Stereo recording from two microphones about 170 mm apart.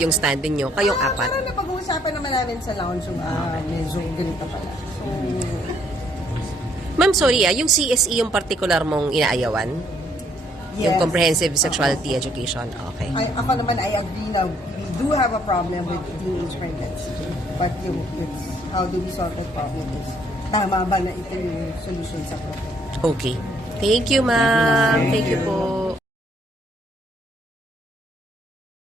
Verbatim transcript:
Yung standing nyo, kayong ah, apat. Parang napag-uusapan naman namin sa lounge yung ah, medyo ganito pala. So, ma'am, sorry ah, yung C S E yung particular mong inaayawan? Yes. Yung Comprehensive Sexuality uh-huh. Education? Okay. I, ako naman, I agree na we do have a problem with teenage pregnancy. But yung, it's, how do we solve that problem is, tama ba na ito yung solution sa problem? Okay. Thank you, ma'am. Thank you po.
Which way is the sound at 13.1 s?
30° left (ahead or behind).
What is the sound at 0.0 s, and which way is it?
A woman's voice, 5° right (ahead or behind).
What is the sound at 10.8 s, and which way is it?
A woman's voice, centre (ahead or behind).